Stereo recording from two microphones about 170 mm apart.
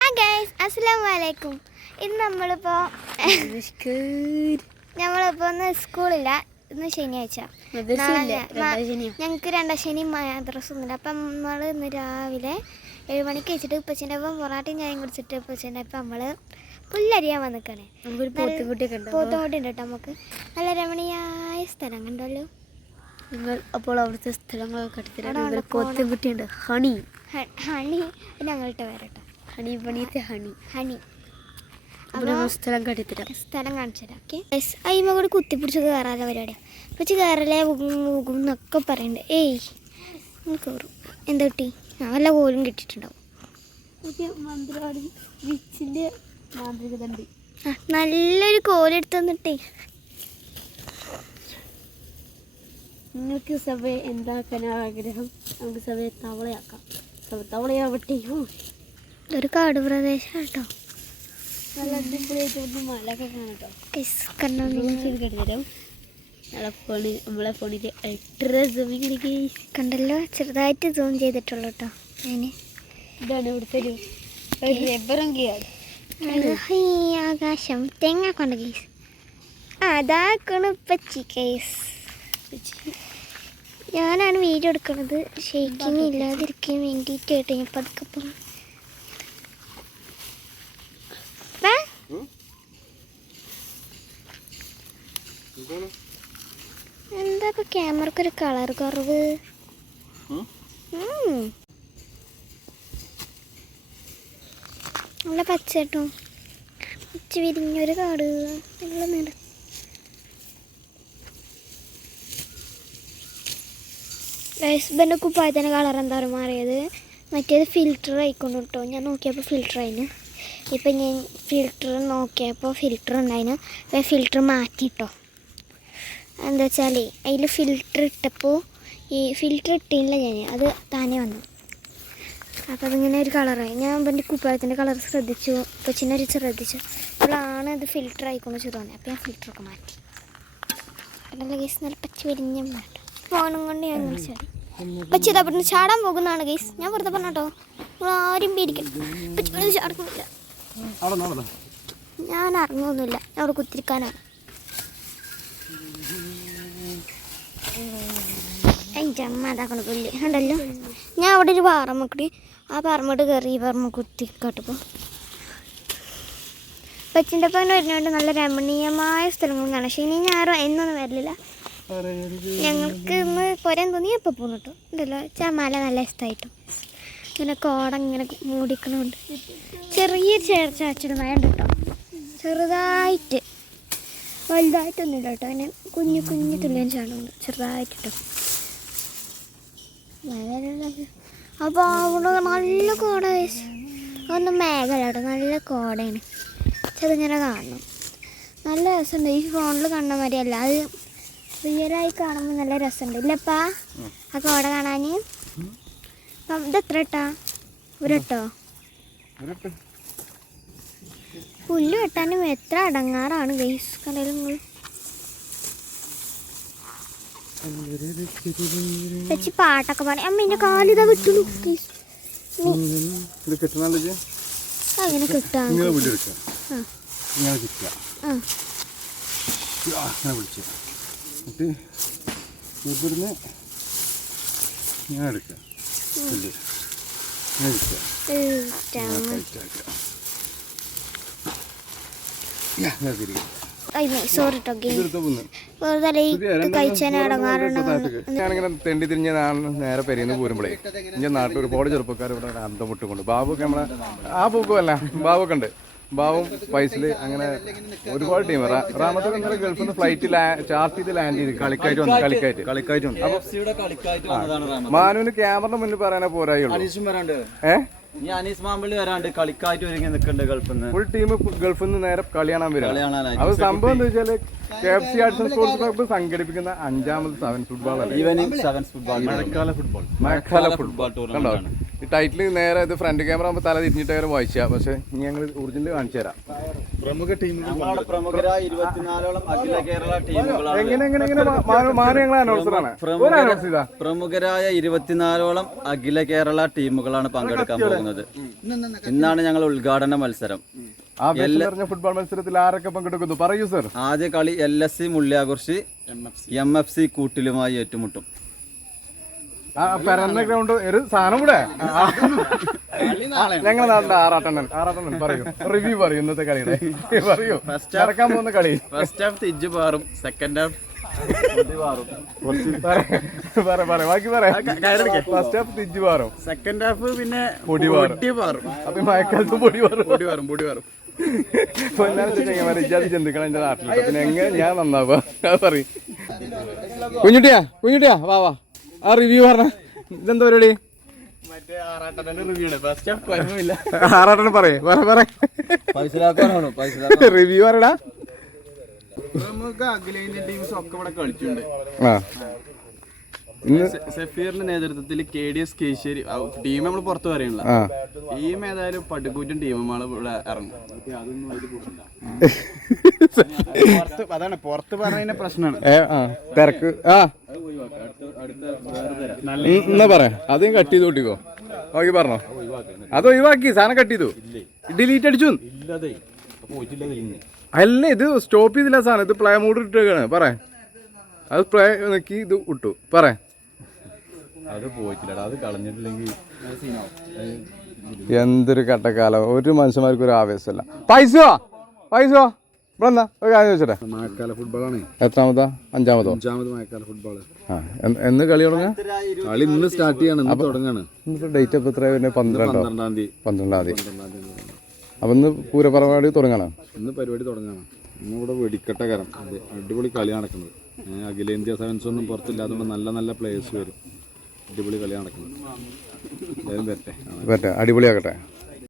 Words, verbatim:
Hi guys, അസ്സലാമു അലൈക്കും. ഇന്ന് നമ്മളിപ്പോൾ നമ്മളിപ്പോൾ ഒന്ന് സ്കൂളില്ല, ഇന്ന് ശനിയാഴ്ച, ഞങ്ങൾക്ക് രണ്ടാം ശനി മദ്രസൊന്നുമില്ല. അപ്പം നമ്മൾ ഇന്ന് രാവിലെ ഏഴ് മണിക്ക് വെച്ചിട്ട് ഉപ്പച്ചൻ്റെ ഒപ്പം പൊറാട്ടയും ചായയും കുടിച്ചിട്ട് ഉപ്പച്ചൻ്റെ ഇപ്പം നമ്മൾ പുല്ലരിയാൻ വന്നിക്കണേ. പോത്തുംകുട്ടി ഉണ്ട് കേട്ടോ. നമുക്ക് നല്ല രമണീയായ സ്ഥലം കണ്ടല്ലോ നിങ്ങൾ. അപ്പോൾ അവിടുത്തെ സ്ഥലങ്ങളൊക്കെ എടുത്തിട്ട് പോത്തുംകുട്ടിയുണ്ട്. ഹണി ഹണി ഞങ്ങളുടെ വേറെ കേട്ടോ. ഹണി പണിയത്തെ ഹണി ഹണി സ്ഥലം കണ്ടിത്തരാം സ്ഥലം കാണിച്ചു തരാം. ഓക്കെ, അയിമ കൂടി കുത്തിപ്പിടിച്ച് കയറാതെ പരിപാടി. പിടിച്ച് കയറലേ പോകും എന്നൊക്കെ പറയുന്നുണ്ട്. ഏയ് കയറും. എന്താ കിട്ടി? ആ വല്ല കോലും കിട്ടിയിട്ടുണ്ടാവും. മന്ത്രവാടി വിച്ചിൻ്റെ മാന്ത്രികത ഉണ്ട്. ആ നല്ലൊരു കോലെടുത്ത് തന്നിട്ടേ. നിങ്ങൾക്ക് സഭയെ എന്താക്കാനാണ് ആഗ്രഹം? നമുക്ക് സഭയെ തവളയാക്കാം. സഭ തവളയാവട്ടെ. ഒരു കാട് പ്രദേശം കേട്ടോ. നല്ല അടിപൊളിയായിട്ട് മലയൊക്കെ കാണാം കേട്ടോ. നമ്മളെ ഫോണ് നമ്മളെ ഫോണിൽ അൾട്രാ സൂമിങ് കണ്ടല്ലോ. ചെറുതായിട്ട് സൂം ചെയ്തിട്ടുള്ളൂ കേട്ടോ. അതിന് ഇതാണ് ഇവിടുത്തെ ഒരു റബ്ബറങ്കിയാണ്. ആകാശം തെങ്ങ കൊണ്ട് കേസ്. ആ അതാക്കണ പച്ചി കേസ്. ഞാനാണ് വീഡിയോ എടുക്കുന്നത്. ഷെയ്ക്കിങ് ഇല്ലാതിരിക്കാൻ വേണ്ടിയിട്ടായിട്ട് ഞാൻ പതുക്കപ്പം എന്താ ഇപ്പൊ ക്യാമറക്ക് ഒരു കളർ കുറവ്? നല്ല പച്ചട്ടോ, ഉച്ച വിരിഞ്ഞൊരു കാട്. നല്ല നിറ ഹസ്ബൻഡ് കുപ്പായത്തിൻ്റെ കളർ എന്താ മാറിയത്? മറ്റേത് ഫിൽറ്റർ ആയിക്കൊണ്ട് കേട്ടോ. ഞാൻ നോക്കിയപ്പോൾ ഫിൽറ്റർ ആയിന്. ഇപ്പം ഞാൻ ഫിൽറ്റർ നോക്കിയപ്പോൾ ഫിൽറ്റർ ഉണ്ടായിന്. അപ്പം ഫിൽറ്റർ മാറ്റിട്ടോ. എന്താ വെച്ചാൽ അതിൽ ഫിൽറ്റർ ഇട്ടപ്പോൾ ഈ ഫിൽറ്റർ ഇട്ടില്ല ഞാൻ, അത് താനേ വന്നു. അപ്പോൾ അതിങ്ങനെ ഒരു കളറായി. ഞാൻ എൻ്റെ കുപ്പായത്തിൻ്റെ കളർ ശ്രദ്ധിച്ചു, കൊച്ചിനൊരു ശ്രദ്ധിച്ചു. അപ്പോഴാണ് അത് ഫിൽറ്റർ ആയിക്കൊണ്ട് വെച്ച് തോന്നി. അപ്പോൾ ഞാൻ ഫിൽറ്ററൊക്കെ മാറ്റി. അതല്ല ഗൈസ്, നല്ല പച്ച വിരിഞ്ഞ വേണ്ട ഫോണും കൊണ്ട് ഞാൻ കളിച്ചാൽ പച്ച ഇതാ പെട്ടെന്ന് ചാടാൻ പോകുന്നതാണ് ഗൈസ്. ഞാൻ വെറുതെ പറഞ്ഞോ, നിങ്ങൾ ആരും പേടിക്കണം. പച്ച ചാടുന്നില്ല, ഞാൻ ഇറങ്ങുമൊന്നുമില്ല. ഞാൻ അവിടെ കുത്തിരിക്കാനാണ്. എൻ്റെ അമ്മ അതാക്കണ പുല്ല് ഉണ്ടല്ലോ. ഞാൻ അവിടെ ഒരു പാറമ്മക്കൂടി, ആ പാറമ്മോട്ട് കയറി ഈ പാറമ്മ കുത്തിരിക്കാട്ടിപ്പോൾ. പച്ചിൻ്റെ ഒപ്പം വരുന്നതുകൊണ്ട് നല്ല രമണീയമായ സ്ഥലങ്ങളും കാണാം. ശനി ഞായറും എന്നൊന്നും വരില്ല. ഞങ്ങൾക്ക് ഇന്ന് പോരാൻ തോന്നി എപ്പോൾ പോകുന്നു കേട്ടോ. ഉണ്ടല്ലോ ചമല നല്ല ഇഷ്ടമായിട്ടും ഇങ്ങനെ കോട ഇങ്ങനെ മൂടിക്കണുണ്ട്. ചെറിയൊരു ചേർച്ചാച്ചൊരു മഴ ഉണ്ട് കേട്ടോ. ചെറുതായിട്ട്, വലുതായിട്ടൊന്നുമില്ല കേട്ടോ. അങ്ങനെ കുഞ്ഞു കുഞ്ഞു തുള്ളിയൻ ചാണുണ്ട് ചെറുതായിട്ട് കേട്ടോ. അപ്പോൾ അവിടെ നല്ല കോട വയസ്സ് അതൊന്നും മേഘല കേട്ടോ. നല്ല കോടയാണ്. ചെറുങ്ങനെ കാണണം. നല്ല രസമുണ്ട്. ഈ ഫോണിൽ കാണുന്ന മാതിരിയല്ല, അത് റിയലായി കാണുമ്പോൾ നല്ല രസമുണ്ട് ഇല്ലപ്പാ ആ കോട കാണാൻ. അപ്പം ഇത് എത്ര ഇട്ടാ? ഒരെട്ടോ പുല്ല് വെട്ടാനും എത്ര അടങ്ങാറാണ് ഗൈസ്. കണ്ടല്ലോ നിങ്ങൾ. വെച്ച് പാട്ടൊക്കെ പാടി. അമ്മ എന്റെ കാലിതാ വിട്ടുള്ളൂ ഗൈസ്. അങ്ങനെ കിട്ടാ സോറി ഞാനിങ്ങനെ തെണ്ടി തിരിഞ്ഞ നേരെ പെരിന്ന് പോരുമ്പോഴേ ഞാൻ നാട്ടിൽ ഒരുപാട് ചെറുപ്പക്കാർ ഇവിടെ അന്തം വിട്ടുകൊണ്ട് ബാബുക്കെ നമ്മളെ ആ പൂക്കുമല്ല ബാബുക്കെ ഉണ്ട്. ബാബും പൈസല് അങ്ങനെ ഒരുപാട് ടീം റാമത്തൊക്കെ ഇന്നലെ ഗൾഫിൽ നിന്ന് ഫ്ലൈറ്റ് ചാർട്ട് ചെയ്ത് ലാൻഡ് ചെയ്ത് കളിക്കായിട്ട് വന്നു കളിക്കായിട്ട് കളിക്കായിട്ട് വന്നു. അപ്പൊ മാനുവിന് ക്യാമറ മുന്നിൽ പറയാനേ പോരായുള്ളൂ. ഏഹ് അനീസ് മാമ്പള്ളി വരാണ്ട് കളിക്കായിട്ട് ഒരുങ്ങി നിൽക്കുന്നുണ്ട് ഗൾഫിൽ നിന്ന്. ഫുൾ ടീം ഗൾഫിൽ നിന്ന് നേരെ കളി കാണാൻ വരും. അത് സംഭവം എന്താ വെച്ചാല് K F C arts and sports club സംഘടിപ്പിക്കുന്ന അഞ്ചാമത് seven football evening seven football മഴക്കാല ഫുട്ബോൾ മഴക്കാല ഫുട്ബോൾ കണ്ടോ. ഈ ടൈറ്റിൽ നേരെ ഇത് ഫ്രണ്ട് ക്യാമറ ആകുമ്പോൾ തല തിരിഞ്ഞിട്ട് വായിച്ചാ. പക്ഷെ ഇനി ഞങ്ങൾ ഒറിജിനൽ കാണിച്ചു തരാം. പ്രമുഖ ടീമുകൾ പ്രമുഖരായ ഇരുപത്തിനാലോളം അഖില കേരള ടീമുകളാണ്. എങ്ങനെ എങ്ങനെ എങ്ങനെ മാനു ഞങ്ങൾ അനൗൺസറാണ്. പ്രമുഖരായ ഇരുപത്തിനാലോളം അഖില കേരള ടീമുകളാണ് പങ്കെടുക്കാൻ പോകുന്നത്. ഇന്നാണ് ഞങ്ങൾ ഉദ്ഘാടന മത്സരം. ഫുട്ബോൾ മത്സരത്തിൽ ആരൊക്കെ പങ്കെടുക്കുന്നു പറയൂ സർ. ആദ്യ കളി L S C Mulliyakurissi M F C കൂട്ടിലുമായി ഏറ്റുമുട്ടും. പരന്ന ഗ്രൗണ്ട് ഒരു സാധനം കൂടെ ഞങ്ങൾ നാട്ടിലെ ആറാട്ടണ്ണൻ ആറാട്ടണ്ണൻ പറയൂ റിവ്യൂ പറയൂ ഇന്നത്തെ കളിയുടെ പറയൂ. ഫസ്റ്റ് ഇറക്കാൻ പോകുന്ന കളി ഫസ്റ്റ് ഹാഫ് തിരിച്ചു പാറും, സെക്കൻഡ് ഹാഫ് ബാക്കി പറയാം. ഫസ്റ്റ് ഹാഫ് തിരിച്ചു പാറും, സെക്കൻഡ് ഹാഫ് പിന്നെ പൊടി പാറും. അപ്പൊ മഴക്കാലത്ത് പൊടി പാറും പൊടി പാറും പൊടി പാറും ഇജാതി ചിന്തിക്കണം എന്റെ നാട്ടിൽ. പിന്നെ എങ്ങനെ ഞാൻ നന്നാവുക പറയും. കുഞ്ഞുട്ടിയാ കുഞ്ഞുട്ടിയാ വാ വാ ആ റിവ്യൂ പറഞ്ഞ ഇതെന്താ പരിപാടി? ആറാട്ടന് പറയേ റിവ്യൂ പറയടാ. പ്രമുഖ അഖിലേന്ത്യൻ ടീംസ് ഒക്കെ ഇവിടെ കളിച്ചിട്ടുണ്ട്. സഫീറിന്റെ നേതൃത്വത്തിൽ കെ ഡി എസ് കേശ്ശേരി ടീം നമ്മൾ പുറത്ത് പറയുന്നില്ല. ടീം ഏതായാലും പടുകൂറ്റൻ ടീമുമാണ് ഇവിടെ ഇറങ്ങും. അതാണ് പുറത്ത് പറഞ്ഞ പ്രശ്നമാണ്. തിരക്ക് ആ എന്നാ പറയാ അതും കട്ട് ചെയ്ത് കൂട്ടിക്കോ. ഓക്കെ പറഞ്ഞോ. അത് ഒഴിവാക്കി സാധനം കട്ട് ചെയ്തു ഡിലീറ്റ് അടിച്ചു. അല്ല ഇത് സ്റ്റോപ്പ് ചെയ്തില്ല സാധനം. ഇത് പ്ലേ മൂഡ് ഇട്ടേക്കാണ്. പറയാ അത് പ്ലേ നോക്കി ഇത് ഇട്ടു. പറയാ അത് പോയിട്ടില്ല. അത് കളഞ്ഞിട്ടില്ലെങ്കിൽ എന്തൊരു കട്ടക്കാലം. ഒരു മനുഷ്യന്മാർക്ക് ഒരു ആവേശമല്ല. പൈസ പൈസ ഇവിടെ എന്താ ഒരു കാര്യം ചോദിച്ചട്ടെ. മഴക്കാല ഫുട്ബോളാണ്. എത്രാമതാ? അഞ്ചാമതോ? അഞ്ചാമത് മഴക്കാല ഫുട്ബോൾ. ആ എന്ന് കളി തുടങ്ങാ? കളി ഇന്ന് സ്റ്റാർട്ട് ചെയ്യാണ്. ഇന്ന് തുടങ്ങാണ്. ഇന്നിപ്പോ ഡേറ്റ് ഇപ്പൊ എത്ര വരുന്നത്? പന്ത്രണ്ടോ? പന്ത്രണ്ടാം തീയതി പന്ത്രണ്ടാം തീയതി അപ്പൊ ഇന്ന് പൂരപരിപാടി തുടങ്ങാണ്. ഇന്ന് പരിപാടി തുടങ്ങാണ്. ഇന്നിവിടെ വെടിക്കെട്ട കരം അടിപൊളി കളി നടക്കുന്നത്. അഖിലേന്ത്യാ സെവൻസ് ഒന്നും പുറത്തില്ലാത്തതുകൊണ്ട് നല്ല നല്ല പ്ലേയേഴ്സ് വരും. അടിപൊളി കളി നടക്കുന്നത്. വരട്ടെ അടിപൊളിയാകട്ടെ.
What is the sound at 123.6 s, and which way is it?
Speech, centre (ahead or behind).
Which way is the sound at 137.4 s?
5° left (ahead or behind).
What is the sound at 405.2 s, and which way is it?
Speech, 25° left (ahead or behind).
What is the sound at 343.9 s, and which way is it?
Speech, 15° left (ahead or behind).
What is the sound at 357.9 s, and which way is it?
Speech, 35° right (ahead or behind).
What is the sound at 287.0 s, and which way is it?
Speech, 65° left (ahead or behind).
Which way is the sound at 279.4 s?
Centre (ahead or behind).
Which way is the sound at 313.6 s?
15° right (ahead or behind).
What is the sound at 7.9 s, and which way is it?
Child singing, 5° right (ahead or behind).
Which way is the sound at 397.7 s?
25° left (ahead or behind).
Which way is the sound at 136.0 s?
10° right (ahead or behind).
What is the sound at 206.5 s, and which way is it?
Speech, centre (ahead or behind).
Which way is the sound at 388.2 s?
5° left (ahead or behind).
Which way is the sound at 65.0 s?
35° left (ahead or behind).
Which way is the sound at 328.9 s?
15° right (ahead or behind).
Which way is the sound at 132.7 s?
Centre (ahead or behind).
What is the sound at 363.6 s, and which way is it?
Speech, 45° left (ahead or behind).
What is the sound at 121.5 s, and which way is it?
Speech, 10° right (ahead or behind).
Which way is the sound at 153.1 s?
5° right (ahead or behind).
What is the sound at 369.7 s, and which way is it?
A man's voice, 45° left (ahead or behind).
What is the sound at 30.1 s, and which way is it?
Speech, 20° left (ahead or behind).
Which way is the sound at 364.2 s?
5° right (ahead or behind).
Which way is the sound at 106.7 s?
Centre (ahead or behind).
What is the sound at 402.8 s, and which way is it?
Speech, 5° left (ahead or behind).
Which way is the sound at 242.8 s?
Centre (ahead or behind).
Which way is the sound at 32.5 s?
20° left (ahead or behind).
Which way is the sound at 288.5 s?
25° right (ahead or behind).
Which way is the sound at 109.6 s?
65° left (ahead or behind).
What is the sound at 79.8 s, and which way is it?
Speech, 5° left (ahead or behind).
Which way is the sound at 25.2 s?
10° right (ahead or behind).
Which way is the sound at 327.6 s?
15° right (ahead or behind).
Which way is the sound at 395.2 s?
30° left (ahead or behind).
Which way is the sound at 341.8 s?
30° left (ahead or behind).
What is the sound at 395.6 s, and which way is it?
Speech, 30° left (ahead or behind).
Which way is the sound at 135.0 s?
5° left (ahead or behind).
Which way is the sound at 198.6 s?
25° right (ahead or behind).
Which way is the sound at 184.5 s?
15° right (ahead or behind).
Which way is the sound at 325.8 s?
15° right (ahead or behind).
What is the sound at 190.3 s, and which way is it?
A child's voice, 20° right (ahead or behind).